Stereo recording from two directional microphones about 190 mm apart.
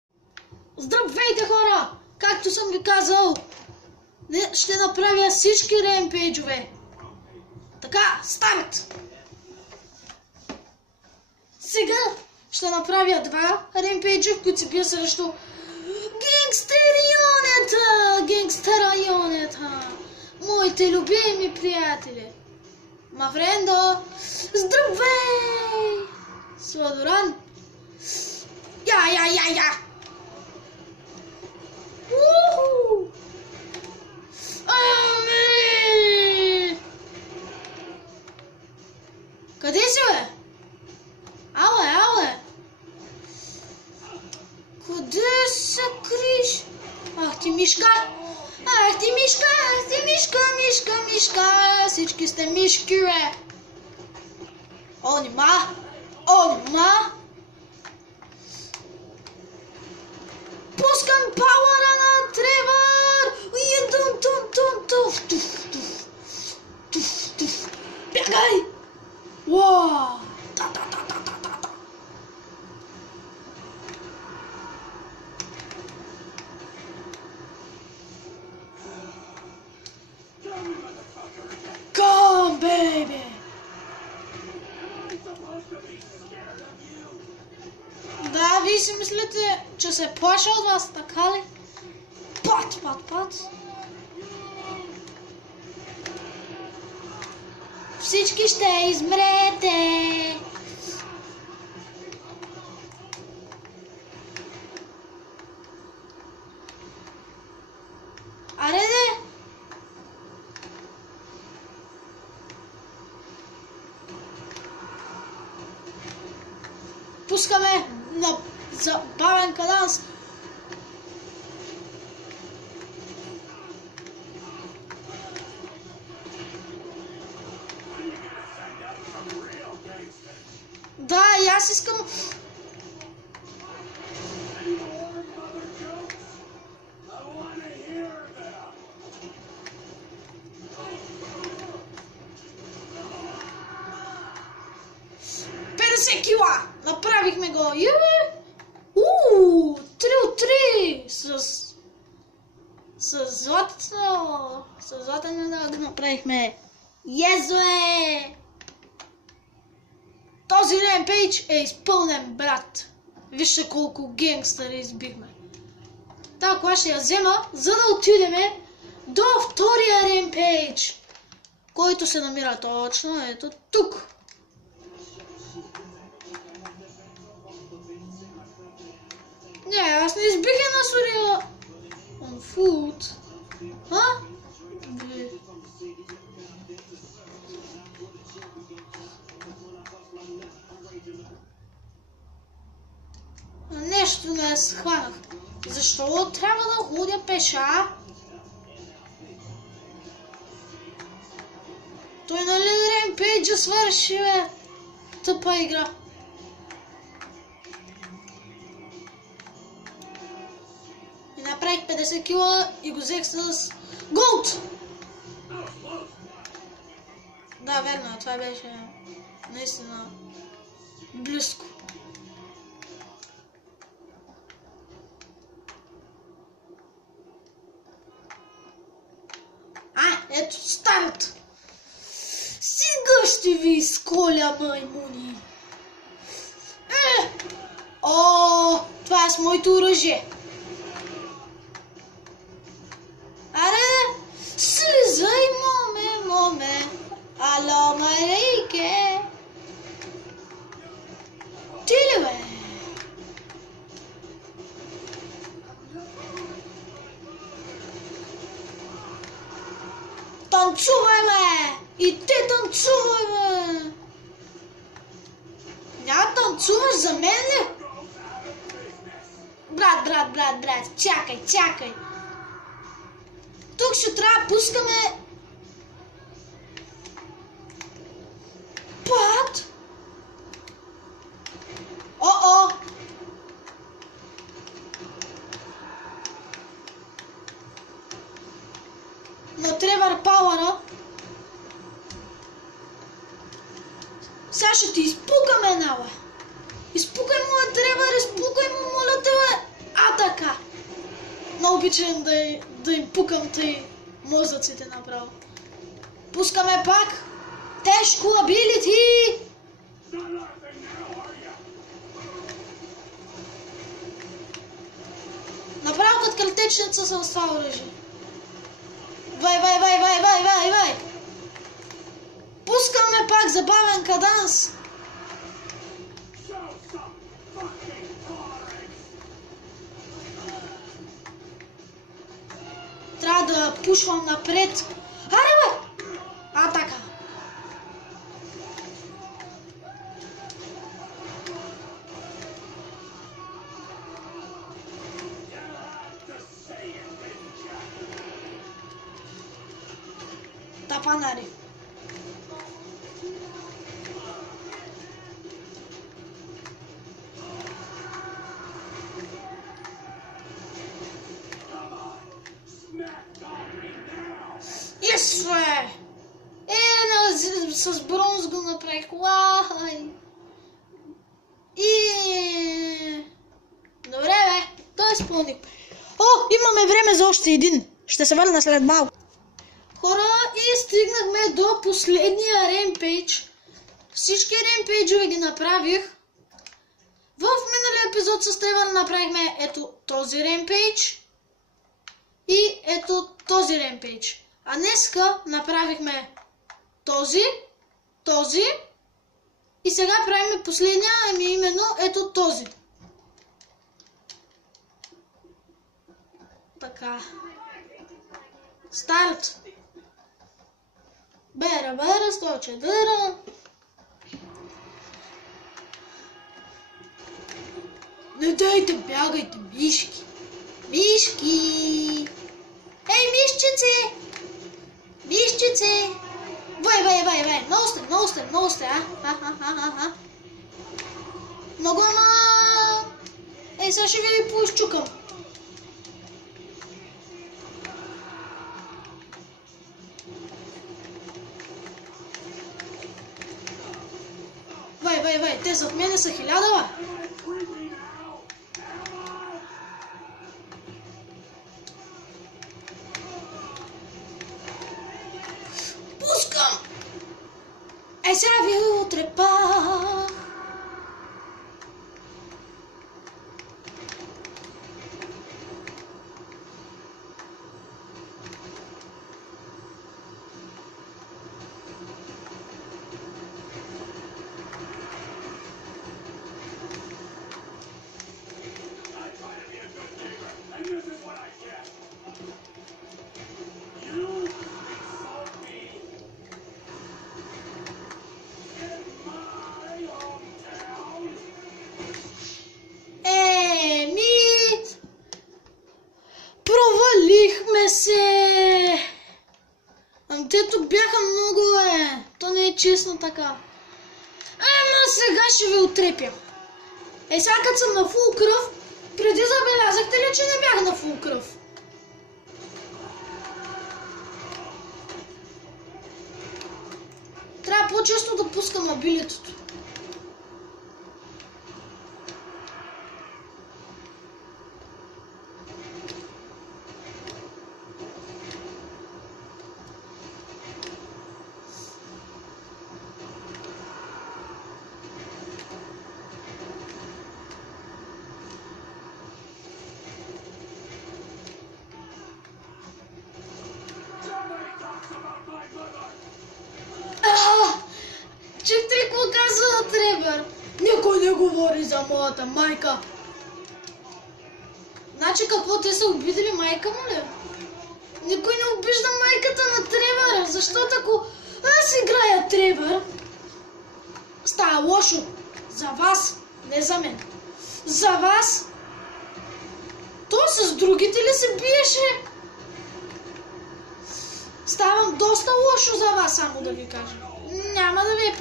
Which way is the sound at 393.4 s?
60° left (ahead or behind).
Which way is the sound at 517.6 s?
55° left (ahead or behind).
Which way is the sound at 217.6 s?
55° left (ahead or behind).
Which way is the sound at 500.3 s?
60° left (ahead or behind).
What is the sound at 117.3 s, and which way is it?
Female singing, 50° left (ahead or behind).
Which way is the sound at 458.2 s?
55° left (ahead or behind).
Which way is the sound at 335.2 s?
50° left (ahead or behind).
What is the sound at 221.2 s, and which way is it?
Speech, 55° left (ahead or behind).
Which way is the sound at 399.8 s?
60° left (ahead or behind).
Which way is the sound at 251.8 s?
50° left (ahead or behind).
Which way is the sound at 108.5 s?
50° left (ahead or behind).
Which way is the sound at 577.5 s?
55° left (ahead or behind).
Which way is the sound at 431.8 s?
55° left (ahead or behind).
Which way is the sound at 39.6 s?
55° left (ahead or behind).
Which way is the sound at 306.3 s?
50° left (ahead or behind).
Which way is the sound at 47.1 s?
55° left (ahead or behind).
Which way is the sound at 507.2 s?
60° left (ahead or behind).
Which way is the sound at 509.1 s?
55° left (ahead or behind).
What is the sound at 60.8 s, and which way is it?
Child singing, 50° left (ahead or behind).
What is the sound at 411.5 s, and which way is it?
Speech, 55° left (ahead or behind).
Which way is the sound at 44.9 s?
55° left (ahead or behind).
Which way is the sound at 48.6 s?
55° left (ahead or behind).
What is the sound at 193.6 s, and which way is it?
A child's voice, 55° left (ahead or behind).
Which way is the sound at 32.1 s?
55° left (ahead or behind).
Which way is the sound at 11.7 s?
50° left (ahead or behind).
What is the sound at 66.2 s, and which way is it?
Beatboxing, 55° left (ahead or behind).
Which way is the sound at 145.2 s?
55° left (ahead or behind).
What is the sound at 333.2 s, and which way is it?
Child singing, 50° left (ahead or behind).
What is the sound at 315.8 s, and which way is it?
Speech, 50° left (ahead or behind).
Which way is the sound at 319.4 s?
50° left (ahead or behind).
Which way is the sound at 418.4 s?
55° left (ahead or behind).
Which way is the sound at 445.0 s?
55° left (ahead or behind).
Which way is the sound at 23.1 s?
55° left (ahead or behind).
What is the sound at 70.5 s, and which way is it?
Engine, 50° left (ahead or behind).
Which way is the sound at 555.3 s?
55° left (ahead or behind).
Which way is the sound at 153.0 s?
55° left (ahead or behind).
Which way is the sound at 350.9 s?
50° left (ahead or behind).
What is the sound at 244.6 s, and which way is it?
Child singing, 50° left (ahead or behind).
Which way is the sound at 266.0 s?
50° left (ahead or behind).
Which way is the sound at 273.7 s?
50° left (ahead or behind).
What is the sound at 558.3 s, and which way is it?
A woman's voice, 55° left (ahead or behind).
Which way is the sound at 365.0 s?
55° left (ahead or behind).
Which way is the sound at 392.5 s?
60° left (ahead or behind).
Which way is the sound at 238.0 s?
55° left (ahead or behind).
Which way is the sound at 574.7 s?
55° left (ahead or behind).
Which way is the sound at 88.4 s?
50° left (ahead or behind).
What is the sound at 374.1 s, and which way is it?
A child's voice, 55° left (ahead or behind).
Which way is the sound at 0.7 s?
60° left (ahead or behind).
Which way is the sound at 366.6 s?
55° left (ahead or behind).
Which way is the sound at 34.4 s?
55° left (ahead or behind).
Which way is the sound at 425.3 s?
55° left (ahead or behind).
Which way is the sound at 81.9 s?
50° left (ahead or behind).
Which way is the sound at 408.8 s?
60° left (ahead or behind).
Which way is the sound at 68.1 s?
45° left (ahead or behind).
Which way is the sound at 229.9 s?
55° left (ahead or behind).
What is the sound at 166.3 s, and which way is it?
Speech, 55° left (ahead or behind).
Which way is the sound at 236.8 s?
50° left (ahead or behind).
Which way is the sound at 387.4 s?
60° left (ahead or behind).